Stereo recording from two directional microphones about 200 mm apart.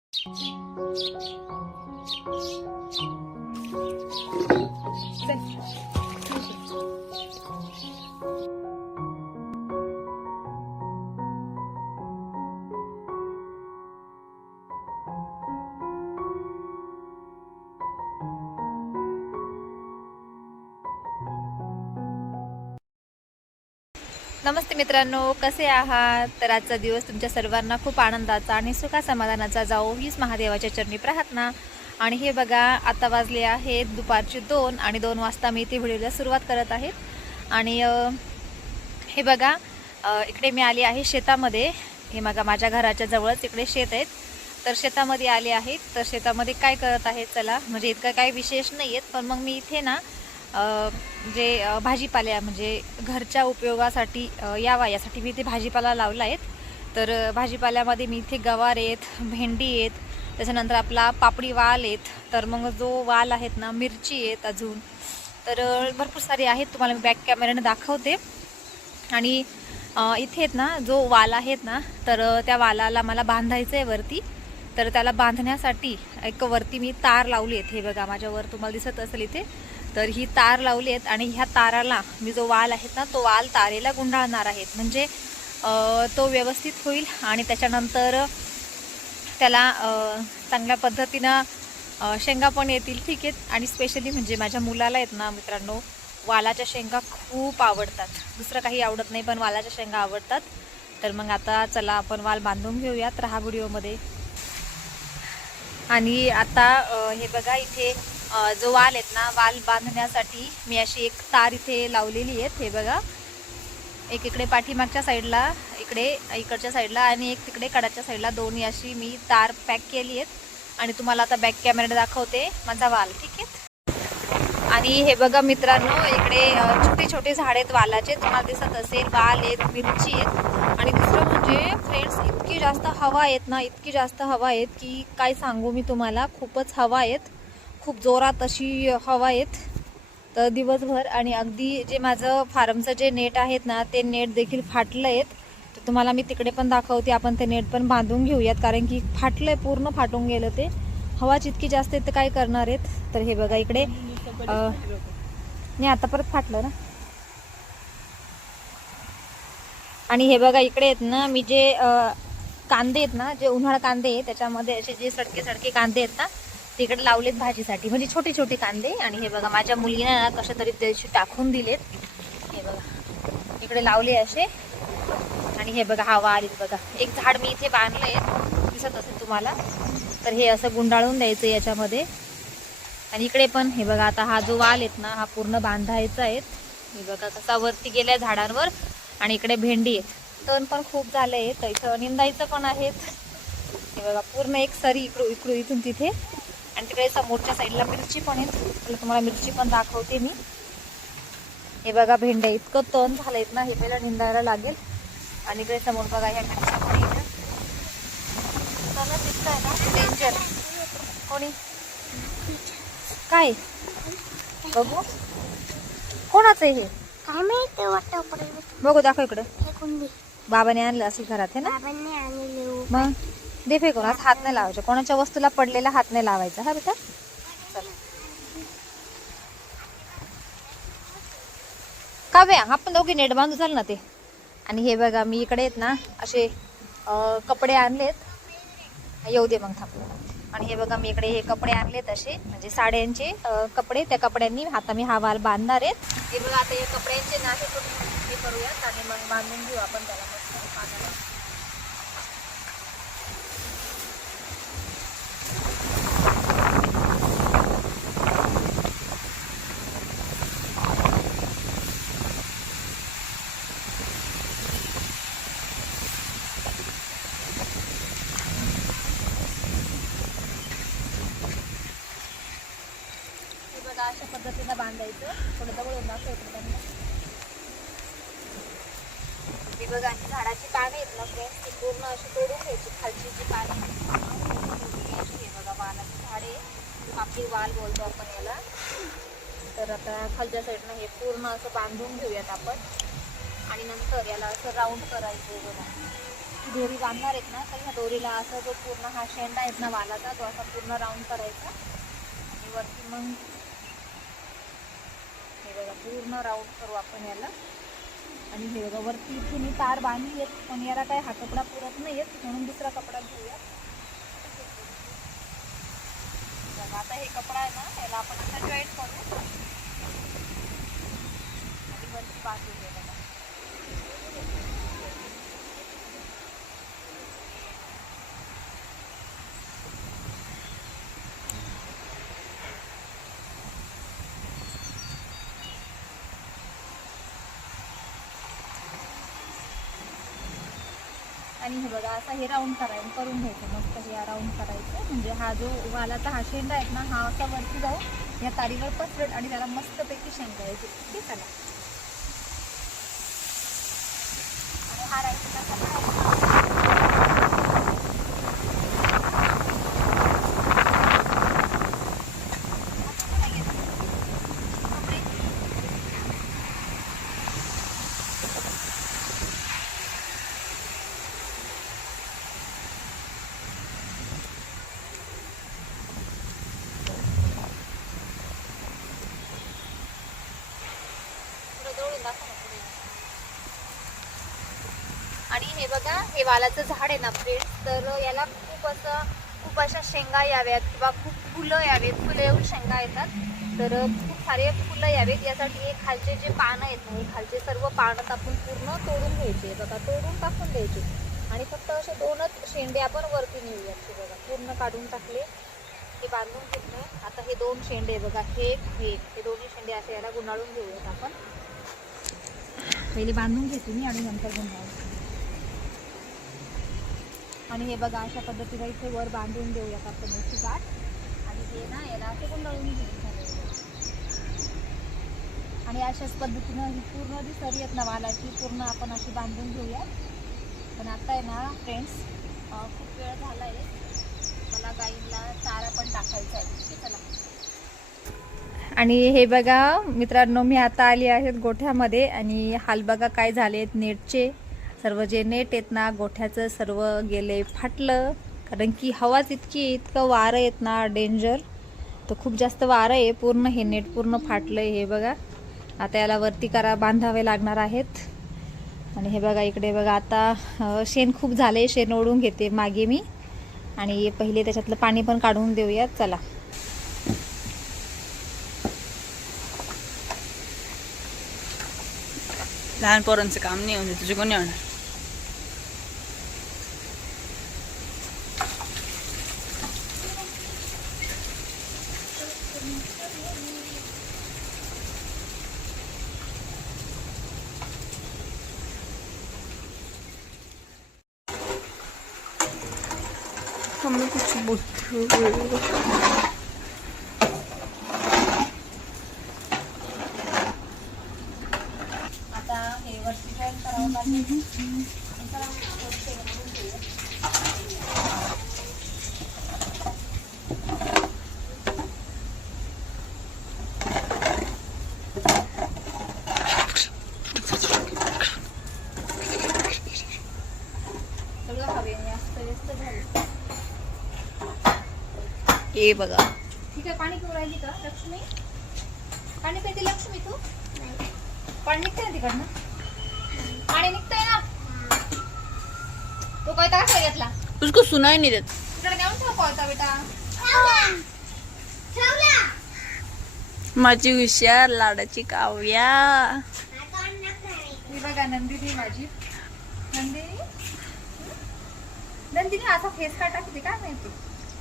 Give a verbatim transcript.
नमस्ते मित्रांनो, कसे आहात? तर आजचा दिवस तुमच्या सर्वांना खूप आनंदाचा आणि सुखा समाधानाचा जाओ हीच महादेवाच्या चरणी प्रार्थना। आणि हे बघा, आता वाजले आहेत दुपारचे दोन आणि दोन वाजता मी इथे व्हिडिओला सुरुवात करत आहे। आणि हे बघा, इकडे मी आली आहे शेतामध्ये। हे बघा, माझ्या घराच्या जवळच इकडे शेत आहेत, तर शेतामध्ये आले आहेत। तर शेतामध्ये काय करत आहेत चला, म्हणजे इतकं काही विशेष नाही आहेत, पण मग मी इथे ना जे भाजीपाला म्हणजे घरच्या उपयोगासाठी यावा यासाठी मी इथे भाजीपाला लावला आहेत। तर भाजीपाल्यामध्ये मी इथे गवार आहेत, भेंडी आहेत, त्याच्यानंतर आपला पापडी वाल आहेत, तर मग जो वाल आहेत ना मिरची आहेत अजून, तर भरपूर सारे आहेत, तुम्हाला मी बॅक कॅमेऱ्याने दाखवते। आणि इथे आहेत ना जो वाल आहेत ना, तर त्या वालाला मला बांधायचं आहे वरती, तर त्याला बांधण्यासाठी एक वरती मी तार लावली आहेत। हे बघा माझ्यावर तुम्हाला दिसत असेल इथे, तर ही तार लावली आहेत आणि ह्या ताराला मी जो वाल आहेत ना तो वाल तारेला गुंडाळणार आहेत, म्हणजे तो व्यवस्थित होईल आणि त्याच्यानंतर त्याला चांगल्या पद्धतीनं शेंगा पण येतील, ठीक आहेत। आणि स्पेशली म्हणजे माझ्या मुलाला आहेत ना मित्रांनो, वालाच्या शेंगा खूप आवडतात, दुसरं काही आवडत नाही पण वालाच्या शेंगा आवडतात। तर मग आता चला आपण वाल बांधून घेऊयात राहा व्हिडिओमध्ये। आणि आता हे बघा, इथे जो वाल आहेत ना, वाल बांधण्यासाठी मी अशी एक तार इथे लावलेली आहे। हे बघा, एक इकडे पाठीमागच्या साईडला, इकडे इकडच्या साईडला आणि एक तिकडे कडाच्या साईडला, दोन्ही अशी मी तार पॅक केली आहेत। आणि तुम्हाला आता बॅक कॅमेरा दाखवते माझा वाल, ठीक आहे। आणि हे बघा मित्रांनो, इकडे छोटे छोटे झाड आहेत वालाचे, तुम्हाला दिसत असेल, वाल आहेत, मिरची आहेत। आणि दुसरं म्हणजे फ्रेंड्स, इतकी जास्त हवा आहेत ना, इतकी जास्त हवा आहेत की काय सांगू मी तुम्हाला, खूपच हवा आहेत, खूप जोरात अशी हवा आहेत तर दिवसभर। आणि अगदी जे माझं फार्मचं जे नेट आहेत ना, ते नेट देखील फाटलं आहेत, तर तुम्हाला मी तिकडे पण दाखवते, आपण ते नेट पण बांधून घेऊयात, कारण की फाटलं आहे, पूर्ण फाटून गेलं ते, हवाच इतकी जास्त आहे तर काय करणार आहेत। तर हे बघा इकडे नाही, आता परत फाटलं ना। आणि हे बघा इकडे आहेत ना, मी जे कांदे आहेत ना, जे उन्हाळा कांदे आहे त्याच्यामध्ये असे जे सडके सडके कांदे आहेत ना, तिकडे लावलेत भाजीसाठी, म्हणजे छोटे छोटे कांदे। आणि हे बघा माझ्या मुलीने ना कशा तरी त्याशी टाकून दिलेत, हे बघा इकडे लावले असे। आणि हे बघा हवा आली बघा, एक झाड मी इथे बांधलंय, दिसत असेल तुम्हाला, तर हे असं गुंडाळून द्यायचं याच्यामध्ये। आणि इकडे पण हे बघा, आता हा जो वाल आहेत ना हा पूर्ण बांधायचा आहे। हे बघा कसा वरती गेलाय झाडांवर। आणि इकडे भेंडी आहेत, तण पण खूप झालंय, तर इथं निंदायचं पण आहेत। हे बघा पूर्ण एक सरी इकडू इकडू इथून तिथे, आणि तिकडे समोरच्या साईडला मिरची पण आहेत, तुम्हाला मिरची पण दाखवते मी। हे बघा भेंड्या, इतकं तण झालंयत ना, हे पहिला निंदायला लागेल। आणि इकडे समोर बघा ह्या मिरच्या पण येतात, तणच दिसतंय ना, डेंजर। कोणी काय बघू, कोणाचं आहे हे काय माहिती, वाटतं बघू, दाखव इकडं। बाबाने आणलं असेल घरात, हे ना, मग दे फेकून, आज हात नाही लावायचा, कोणाच्या वस्तूला पडलेला हात नाही लावायचा, हा बेटा। चला काव्या, आपण दोघी नेट बांधू चाल ना ते। आणि हे बघा मी इकडे आहेत ना असे कपडे आणलेत, येऊ दे मग थांब। आणि हे बघा मी इकडे हे कपडे आणलेत असे, म्हणजे साड्यांचे कपडे, त्या कपड्यांनी आता मी हा वाल बांधणार आहेत। हे बघा आता या कपड्यांचे नाहे हे करूयात आणि मग बांधून घेऊ आपण त्याला मस्त पाण्याला। अशा पद्धतीने बांधायचं, थोडं जवळ हे बघा आणि झाडाची पाने आहेत ना फ्रेंड्स ती पूर्ण अशी तोडून घ्यायची. खालची जी पाने अशी हे बघा वालाचं झाड आहे, आपली वाल बोलतो आपण याला. तर आता खालच्या साईडनं हे पूर्ण असं बांधून घेऊयात आपण आणि नंतर याला असं राऊंड करायचं आहे बघा. दोरी बांधणार आहेत ना तर ह्या दोरीला असं जो पूर्ण हा शेंडा आहेत ना वालाचा तो असा पूर्ण राऊंड करायचा आणि वरती मग हे बघा पूर्ण राऊंड करू आपण याला. आणि हे बघा वरती इथे मी तार बांधली आहेत पण याला काय हा कपडा पुरत नाही आहेत म्हणून दुसरा कपडा घेऊया. बघा आता हे कपडा आहे ना याला आपण आता जॉईंट करू आणि वरती बांधून घे बघा. आणि हे बघा असं हे राऊंड करायचं करून घ्यायचं मस्त हे राऊंड करायचं म्हणजे हा जो वालाचा हा शेंडा आहे ना हा असा वरती जाऊ या तारीवर पसरट आणि त्याला मस्तपैकी शेंगायची. ठीक आहे ना. आणि हा राईसचा कपडा आणि हे बघा हे वालाचं झाड आहे ना फ्रेंड्स तर याला खूप असं खूप अशा शेंगा याव्यात किंवा खूप फुलं यावेत. फुलं येऊन शेंगा येतात तर खूप सारे फुलं यावेत यासाठी हे खालचे जे पानं आहेत ना हे खालचे सर्व पानं आपण पूर्ण तोडून घ्यायचे बघा. तोडून टाकून द्यायचे आणि फक्त असे दोनच शेंडे आपण वरती नेऊयात. बघा पूर्ण काढून टाकले हे बांधून घेतले. आता हे दोन शेंडे बघा हे हे हे दोन्ही शेंडे असे याला गुंडाळून घेऊयात आपण. पहिले बांधून घेते मी आणि नंतर गुंडाळून. आणि हे बघा अशा पद्धतीने इथे वर बांधून देऊयात आपण याची गाठ आणि हे ना याला असे गुंडाळून घेऊ. आणि अशाच पद्धतीनं ही पूर्ण जी सरी आहेत ना वालाची पूर्ण आपण अशी बांधून घेऊयात. पण आता आहे ना फ्रेंड्स खूप वेळ झाला आहे मला गाईला चारा पण टाकायचा आहे. चला. आणि हे बघा मित्रांनो मी आता आली आहेत गोठ्यामध्ये आणि हाल बघा काय झाले आहेत नेटचे. सर्व जे नेट आहेत ना गोठ्याचं सर्व गेले फाटलं कारण की हवाच इतकी इतकं वारं आहेत ना डेंजर. तर खूप जास्त वारं आहे पूर्ण हे नेट पूर्ण फाटलं आहे. हे बघा आता याला वरती करा बांधावे लागणार आहेत. आणि हे बघा इकडे बघा आता शेण खूप झाले शेण ओढून घेते मागे मी आणि पहिले त्याच्यातलं पाणी पण काढून देऊयात. चला. लहान पोरांचं काम नाही म्हणजे तुझे कोणी होणार. हमें कुछ बुद्धि ये बघा. ठीक आहे पाणी पिऊ राहिली का लक्ष्मी? पाणी पिते लक्ष्मी तू? पाणी निघतंय तिकडनं पाणी निघतंय ना. तो कोयता कसा घेतला? उसको सुनाई नहीं देता. इकडे घेऊन ठेव कोयता बेटा. माझी हुशार लाडाची काव्या. ही बघा नंदिनी माझी. नंदिनी नंदिनी असा फेस का टाकते काय माहिती.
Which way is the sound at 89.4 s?
5° right (ahead or behind).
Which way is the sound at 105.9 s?
5° left (ahead or behind).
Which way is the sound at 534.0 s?
10° right (ahead or behind).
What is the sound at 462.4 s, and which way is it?
A woman's voice, centre (ahead or behind).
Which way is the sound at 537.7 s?
5° left (ahead or behind).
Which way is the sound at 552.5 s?
Centre (ahead or behind).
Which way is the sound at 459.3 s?
Centre (ahead or behind).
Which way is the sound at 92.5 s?
Centre (ahead or behind).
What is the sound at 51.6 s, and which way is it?
Speech, centre (ahead or behind).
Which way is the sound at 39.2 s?
5° right (ahead or behind).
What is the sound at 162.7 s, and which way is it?
A woman's voice, 5° left (ahead or behind).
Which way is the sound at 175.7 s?
5° left (ahead or behind).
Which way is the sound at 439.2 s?
10° right (ahead or behind).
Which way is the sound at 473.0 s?
Centre (ahead or behind).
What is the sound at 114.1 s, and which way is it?
Speech, centre (ahead or behind).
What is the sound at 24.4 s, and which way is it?
Speech, centre (ahead or behind).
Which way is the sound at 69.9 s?
5° right (ahead or behind).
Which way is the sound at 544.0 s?
15° right (ahead or behind).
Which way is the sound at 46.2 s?
Centre (ahead or behind).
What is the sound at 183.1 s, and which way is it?
A woman's voice, 5° left (ahead or behind).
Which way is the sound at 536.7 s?
15° right (ahead or behind).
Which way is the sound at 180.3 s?
10° left (ahead or behind).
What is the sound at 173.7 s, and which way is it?
Speech, 15° left (ahead or behind).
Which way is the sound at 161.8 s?
10° left (ahead or behind).